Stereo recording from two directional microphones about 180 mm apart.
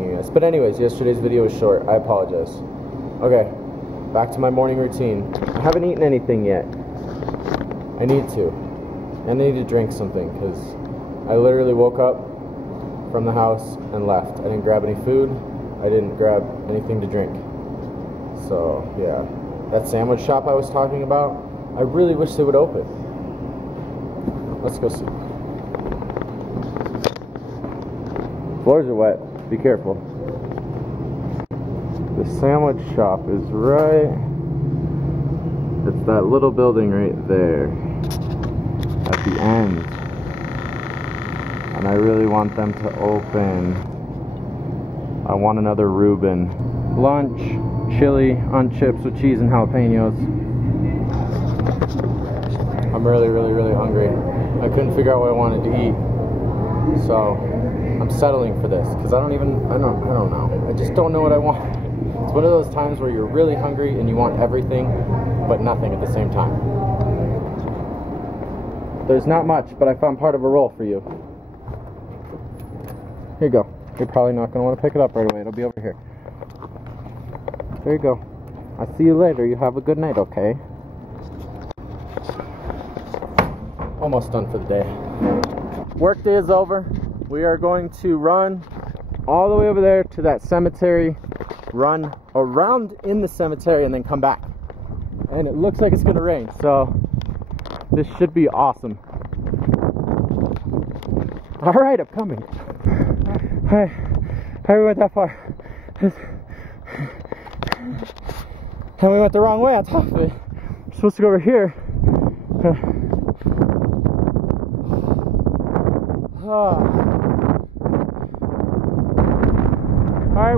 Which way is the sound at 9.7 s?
30° right (ahead or behind).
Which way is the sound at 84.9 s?
20° right (ahead or behind).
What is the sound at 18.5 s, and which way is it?
Speech, 25° right (ahead or behind).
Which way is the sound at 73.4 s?
10° right (ahead or behind).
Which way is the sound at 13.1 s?
35° right (ahead or behind).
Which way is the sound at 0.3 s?
30° right (ahead or behind).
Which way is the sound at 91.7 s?
35° right (ahead or behind).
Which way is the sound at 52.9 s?
30° right (ahead or behind).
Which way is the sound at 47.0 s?
Centre (ahead or behind).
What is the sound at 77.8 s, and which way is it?
Speech, centre (ahead or behind).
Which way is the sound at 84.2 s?
30° right (ahead or behind).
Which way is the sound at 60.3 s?
30° right (ahead or behind).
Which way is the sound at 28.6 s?
5° right (ahead or behind).